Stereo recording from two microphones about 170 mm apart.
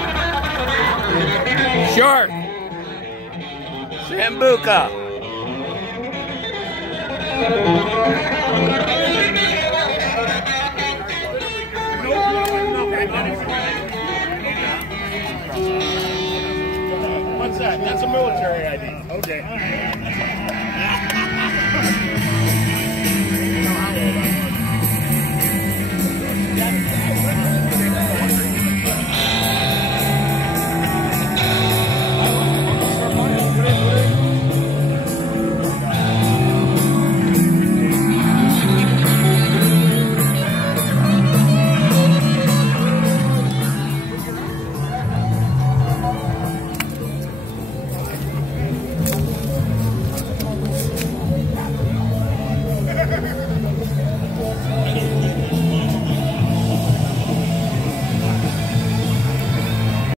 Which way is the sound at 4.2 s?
15° left (ahead or behind).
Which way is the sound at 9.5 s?
70° left (ahead or behind).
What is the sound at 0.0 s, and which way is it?
Music, 5° right (ahead or behind).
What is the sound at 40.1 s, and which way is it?
Music, 35° right (ahead or behind).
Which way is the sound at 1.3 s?
75° left (ahead or behind).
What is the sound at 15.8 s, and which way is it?
Music, 90° left.